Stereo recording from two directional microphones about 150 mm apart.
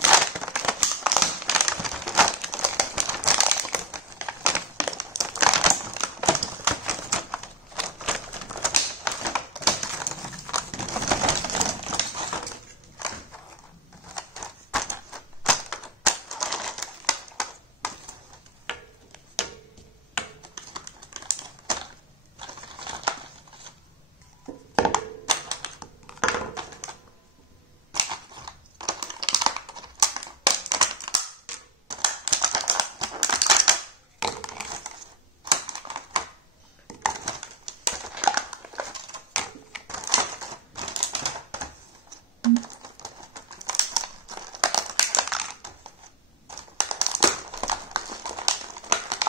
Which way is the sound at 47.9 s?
25° right (ahead or behind).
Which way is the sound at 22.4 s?
35° right (ahead or behind).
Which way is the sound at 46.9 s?
40° right (ahead or behind).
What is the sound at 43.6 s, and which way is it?
Crumpling, 30° right (ahead or behind).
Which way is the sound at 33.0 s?
30° right (ahead or behind).